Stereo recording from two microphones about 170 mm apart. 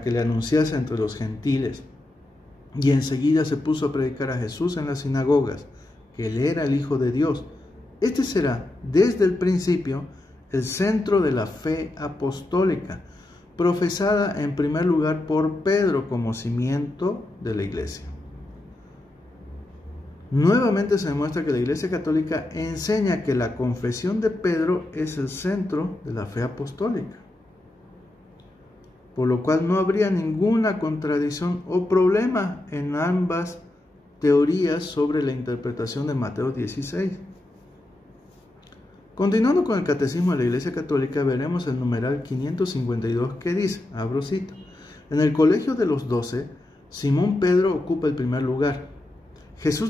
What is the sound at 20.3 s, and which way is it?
Speech, 20° left (ahead or behind).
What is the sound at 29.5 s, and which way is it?
A man's voice, 15° left (ahead or behind).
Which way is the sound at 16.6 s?
20° left (ahead or behind).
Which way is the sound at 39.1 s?
25° left (ahead or behind).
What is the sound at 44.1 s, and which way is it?
Speech, 30° left (ahead or behind).